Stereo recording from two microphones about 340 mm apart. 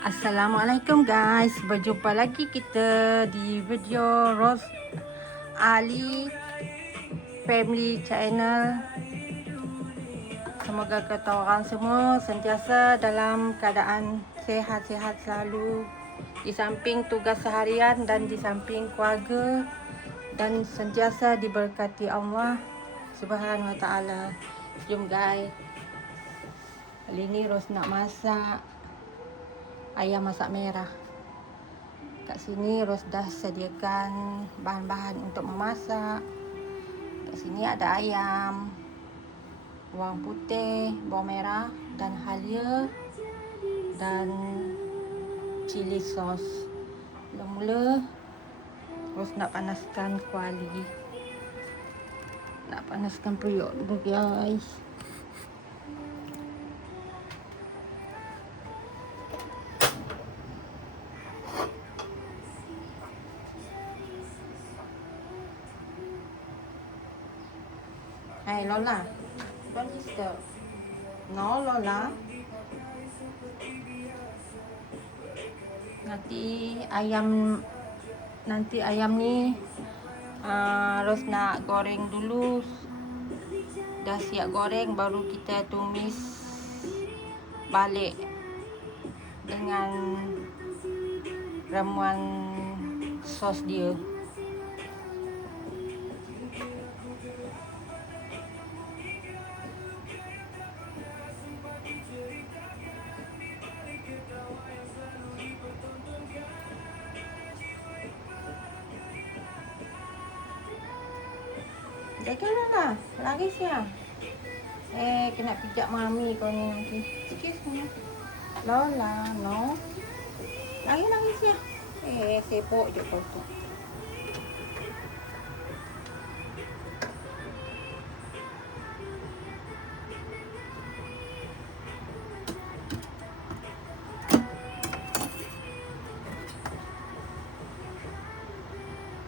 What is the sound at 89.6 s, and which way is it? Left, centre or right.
Speech, centre.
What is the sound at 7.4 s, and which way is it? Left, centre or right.
A woman's voice, centre.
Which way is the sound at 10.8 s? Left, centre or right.
Centre.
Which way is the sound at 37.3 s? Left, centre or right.
Centre.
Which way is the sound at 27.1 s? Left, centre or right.
Centre.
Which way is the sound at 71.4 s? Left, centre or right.
Centre.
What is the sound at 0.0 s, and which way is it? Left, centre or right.
A woman's voice, centre.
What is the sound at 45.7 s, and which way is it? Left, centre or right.
Speech, centre.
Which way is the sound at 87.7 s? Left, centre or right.
Centre.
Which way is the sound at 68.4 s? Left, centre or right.
Centre.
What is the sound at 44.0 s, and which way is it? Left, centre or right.
Music, centre.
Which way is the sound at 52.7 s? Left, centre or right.
Centre.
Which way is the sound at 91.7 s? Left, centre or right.
Centre.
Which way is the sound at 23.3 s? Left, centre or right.
Centre.